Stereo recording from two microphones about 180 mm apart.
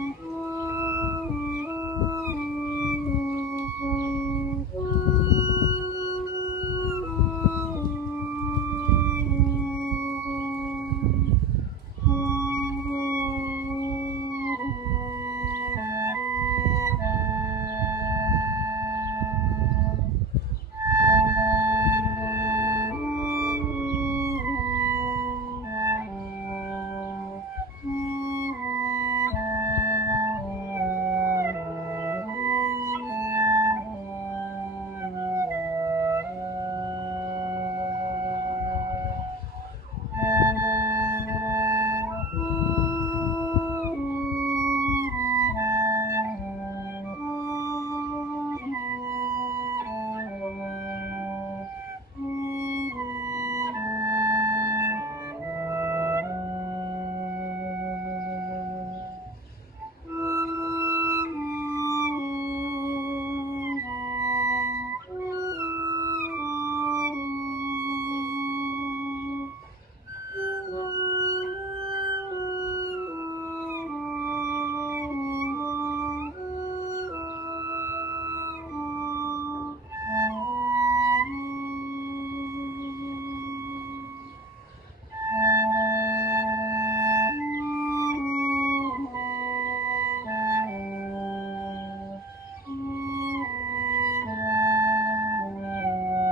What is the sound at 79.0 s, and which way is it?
Singing bowl, 15° right (ahead or behind).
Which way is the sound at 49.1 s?
15° right (ahead or behind).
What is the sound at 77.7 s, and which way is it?
Music, 15° right (ahead or behind).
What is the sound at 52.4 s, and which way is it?
Music, 15° right (ahead or behind).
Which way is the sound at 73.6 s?
15° right (ahead or behind).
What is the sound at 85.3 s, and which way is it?
Music, 15° right (ahead or behind).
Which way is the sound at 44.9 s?
15° right (ahead or behind).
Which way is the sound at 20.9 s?
15° right (ahead or behind).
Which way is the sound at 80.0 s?
15° right (ahead or behind).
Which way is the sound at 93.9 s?
15° right (ahead or behind).